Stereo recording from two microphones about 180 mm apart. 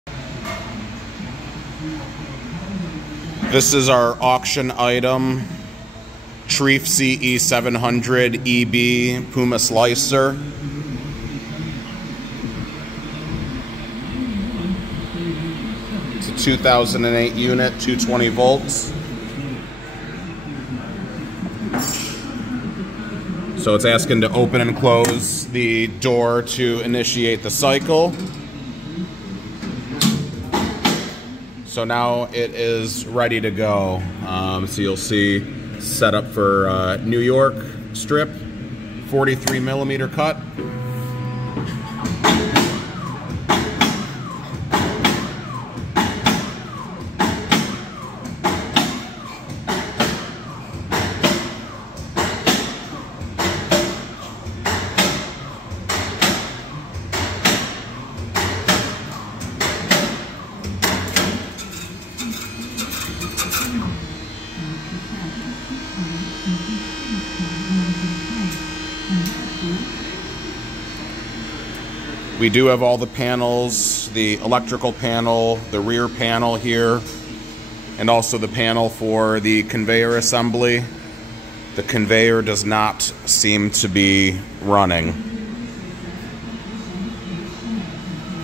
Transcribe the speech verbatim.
This is our auction item, Trieff C E seven hundred E B Puma Slicer. It's a two thousand eight unit, two hundred twenty volts. So it's asking to open and close the door to initiate the cycle. So now it is ready to go. Um, so you'll see set up for uh, New York strip, forty-three millimeter cut. We do have all the panels, the electrical panel, the rear panel here, and also the panel for the conveyor assembly. The conveyor does not seem to be running.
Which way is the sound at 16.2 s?
20° left (ahead or behind).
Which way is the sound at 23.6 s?
Centre (ahead or behind).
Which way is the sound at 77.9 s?
10° left (ahead or behind).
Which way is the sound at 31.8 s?
5° left (ahead or behind).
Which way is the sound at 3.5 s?
Centre (ahead or behind).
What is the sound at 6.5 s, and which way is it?
Speech, centre (ahead or behind).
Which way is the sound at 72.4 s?
10° left (ahead or behind).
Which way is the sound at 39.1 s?
Centre (ahead or behind).